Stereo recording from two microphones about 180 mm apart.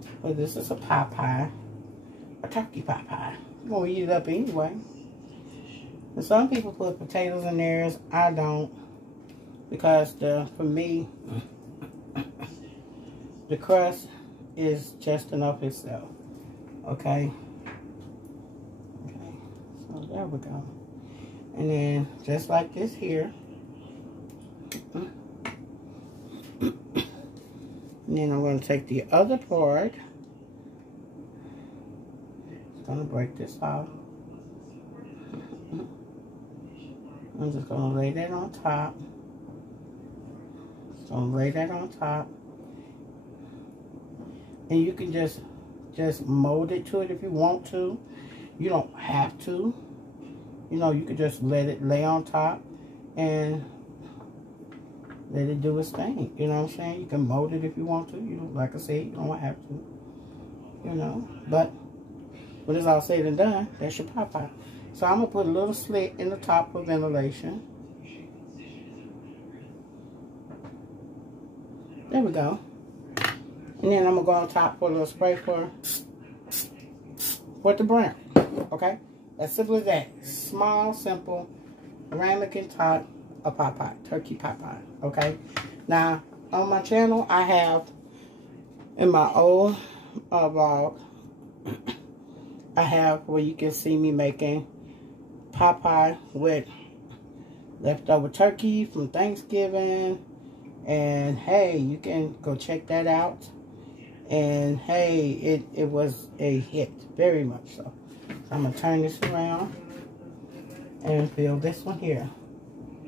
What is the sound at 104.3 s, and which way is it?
Speech, 30° right (ahead or behind).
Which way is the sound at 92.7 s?
35° right (ahead or behind).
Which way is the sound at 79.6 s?
30° right (ahead or behind).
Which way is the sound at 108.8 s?
25° right (ahead or behind).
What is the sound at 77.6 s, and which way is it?
Speech, 35° right (ahead or behind).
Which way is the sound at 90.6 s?
35° right (ahead or behind).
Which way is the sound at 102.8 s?
30° right (ahead or behind).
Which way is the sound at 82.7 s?
25° right (ahead or behind).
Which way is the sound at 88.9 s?
35° right (ahead or behind).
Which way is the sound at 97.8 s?
30° right (ahead or behind).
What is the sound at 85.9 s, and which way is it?
Speech, 25° right (ahead or behind).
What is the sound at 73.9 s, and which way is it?
Speech, 30° right (ahead or behind).